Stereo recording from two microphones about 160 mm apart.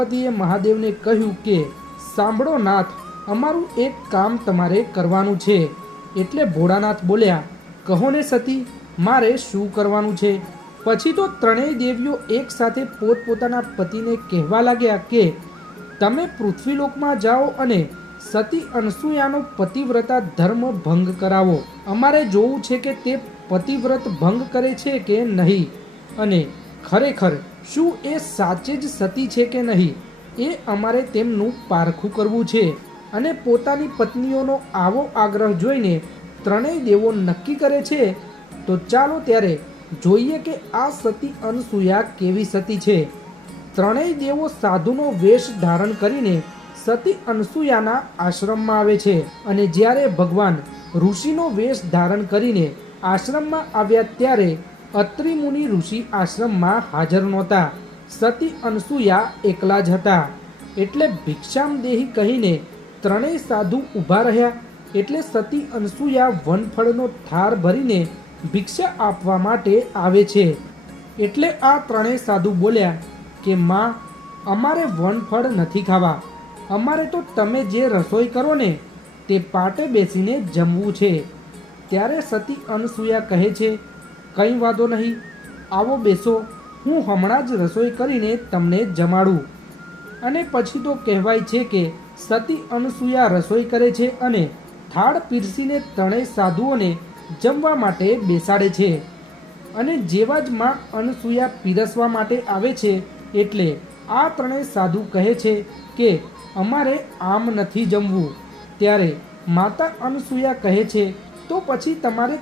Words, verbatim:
પાર્વતીએ મહાદેવને કહ્યું કે સાંભળો નાથ, અમારું એક કામ તમારે કરવાનું છે. એટલે ભોળાનાથ બોલ્યા, કહો ને સતી, મારે શું કરવાનું છે? પછી તો ત્રણેય દેવીઓ એક સાથે પોતપોતાના પતિને કહેવા લાગ્યા કે તમે પૃથ્વીલોકમાં જાઓ અને સતી અનસૂયાનો પતિવ્રતા ધર્મ ભંગ કરાવો. અમારે જોવું છે કે તે પતિવ્રત ભંગ કરે છે કે નહીં, અને ખરેખર શું એ સાચે જ સતી છે કે નહીં, એ અમારે તેમનું પારખું કરવું છે. અને પોતાની પત્નીઓનો આવો આગ્રહ જોઈને ત્રણેય દેવો નક્કી કરે છે, તો ચાલો ત્યારે જોઈએ કે આ સતી અનસૂયા કેવી સતી છે. ત્રણેય દેવો સાધુનો વેશ ધારણ કરીને સતી અનસૂયાના આશ્રમમાં આવે છે. અને જ્યારે ભગવાન ઋષિનો વેશ ધારણ કરીને આશ્રમમાં આવ્યા ત્યારે અત્રિ મુનિ ઋષિ આશ્રમમાં હાજર નહોતા. સતી અનસૂયા એકલા જ હતા. એટલે ભિક્ષામ દેહી કહીને ત્રણેય સાધુ ઊભા રહ્યા. એટલે સતી અનસૂયા વનફળનો થાર ભરીને ભિક્ષા આપવા માટે આવે છે. એટલે આ ત્રણેય સાધુ બોલ્યા કે માં, અમારે વનફળ નથી ખાવા, અમારે તો તમે જે રસોઈ કરો ને તે પાટે બેસીને જમવું છે. ત્યારે સતી અનસૂયા કહે છે, કંઈ વાંધો નહીં, આવો બેસો, હું હમણાં જ રસોઈ કરીને તમને જમાડું. અને પછી તો કહેવાય છે કે સતી અનસૂયા રસોઈ કરે છે અને થાળ પીરસીને ત્રણેય સાધુઓને જમવા માટે બેસાડે છે. અને જેવા જ માં અનસૂયા પીરસવા માટે આવે છે એટલે આ ત્રણેય સાધુ કહે છે કે અમારે આમ નથી જમવું. ત્યારે માતા અનસૂયા કહે છે, તો પછી તમારે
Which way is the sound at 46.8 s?
25° left (ahead or behind).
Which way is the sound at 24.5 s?
25° left (ahead or behind).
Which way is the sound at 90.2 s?
30° left (ahead or behind).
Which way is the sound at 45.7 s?
Centre (ahead or behind).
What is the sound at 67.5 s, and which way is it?
Speech, 30° left (ahead or behind).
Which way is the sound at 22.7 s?
25° left (ahead or behind).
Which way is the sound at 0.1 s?
25° left (ahead or behind).